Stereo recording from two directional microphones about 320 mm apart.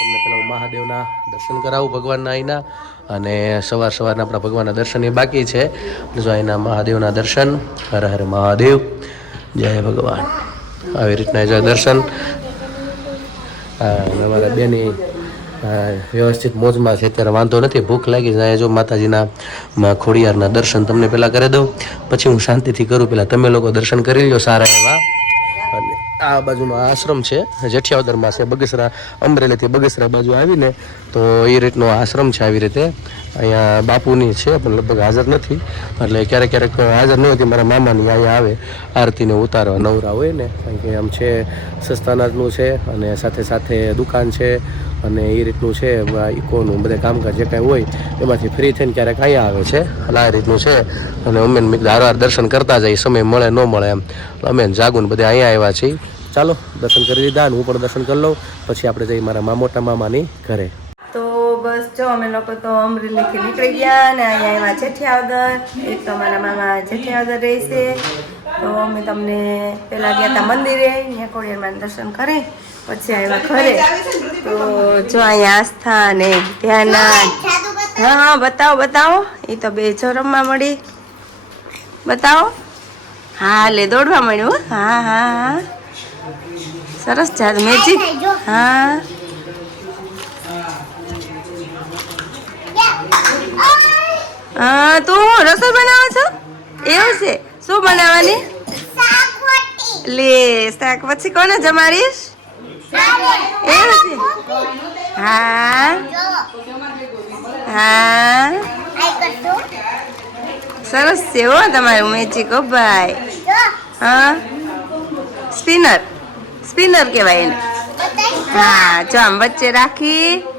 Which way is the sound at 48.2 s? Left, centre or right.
Centre.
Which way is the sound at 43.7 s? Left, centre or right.
Centre.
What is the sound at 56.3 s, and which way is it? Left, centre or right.
Speech, centre.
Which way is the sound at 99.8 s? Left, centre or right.
Centre.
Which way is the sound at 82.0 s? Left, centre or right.
Centre.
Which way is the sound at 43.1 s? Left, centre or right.
Right.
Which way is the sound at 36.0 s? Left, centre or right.
Centre.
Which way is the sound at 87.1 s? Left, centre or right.
Centre.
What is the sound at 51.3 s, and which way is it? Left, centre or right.
A man's voice, centre.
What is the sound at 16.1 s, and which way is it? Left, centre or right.
Speech, centre.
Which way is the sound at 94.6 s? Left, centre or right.
Centre.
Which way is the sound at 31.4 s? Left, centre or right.
Centre.